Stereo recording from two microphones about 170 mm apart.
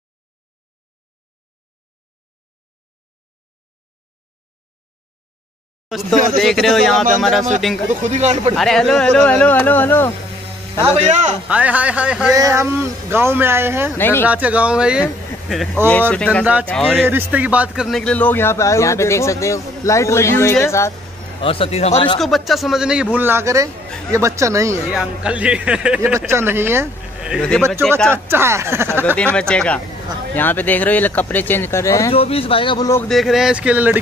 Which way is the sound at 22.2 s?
Centre (ahead or behind).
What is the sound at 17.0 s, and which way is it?
Speech, 10° right (ahead or behind).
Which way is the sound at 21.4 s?
35° left (ahead or behind).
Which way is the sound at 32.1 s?
35° left (ahead or behind).